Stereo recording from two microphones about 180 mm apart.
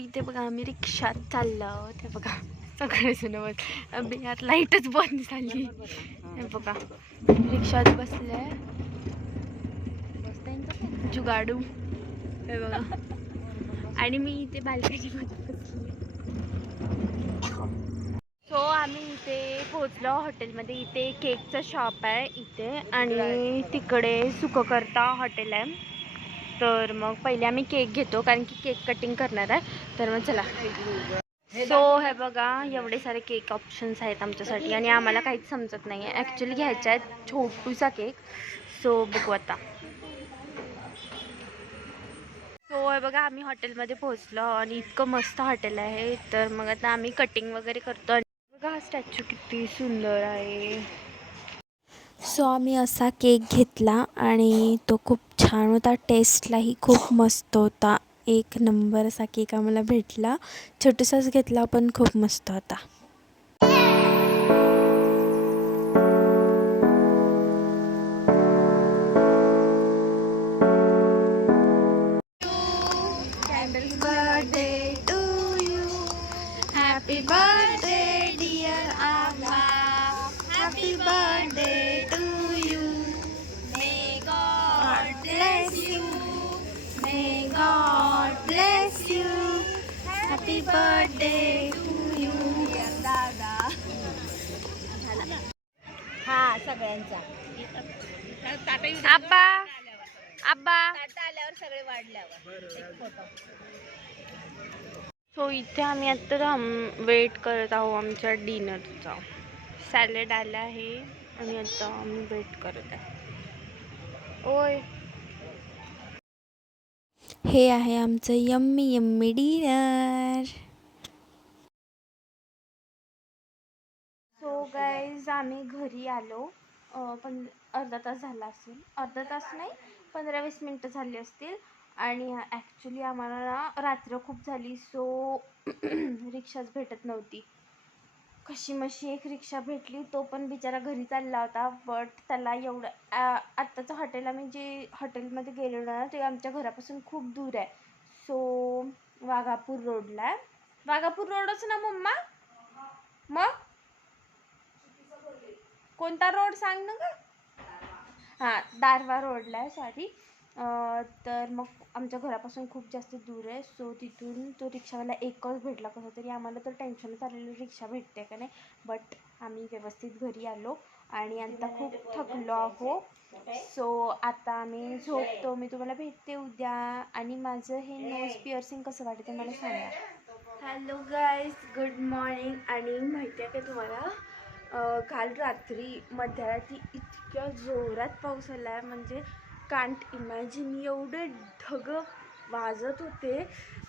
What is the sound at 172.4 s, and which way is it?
A woman's voice, 5° left (ahead or behind).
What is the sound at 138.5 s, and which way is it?
Speech, 5° left (ahead or behind).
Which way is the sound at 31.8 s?
5° left (ahead or behind).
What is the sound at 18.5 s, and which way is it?
Speech, 5° right (ahead or behind).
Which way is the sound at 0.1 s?
Centre (ahead or behind).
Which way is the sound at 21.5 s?
5° left (ahead or behind).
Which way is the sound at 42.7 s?
15° right (ahead or behind).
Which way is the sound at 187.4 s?
10° left (ahead or behind).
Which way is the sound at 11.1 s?
Centre (ahead or behind).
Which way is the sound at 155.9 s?
5° left (ahead or behind).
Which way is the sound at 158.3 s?
5° left (ahead or behind).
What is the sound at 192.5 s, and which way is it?
A woman's voice, 5° left (ahead or behind).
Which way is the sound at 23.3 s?
10° left (ahead or behind).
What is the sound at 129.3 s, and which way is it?
A woman's voice, 10° left (ahead or behind).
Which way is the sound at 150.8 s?
5° left (ahead or behind).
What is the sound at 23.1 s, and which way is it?
A man's voice, 10° right (ahead or behind).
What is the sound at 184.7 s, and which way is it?
A woman's voice, 5° left (ahead or behind).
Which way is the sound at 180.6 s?
Centre (ahead or behind).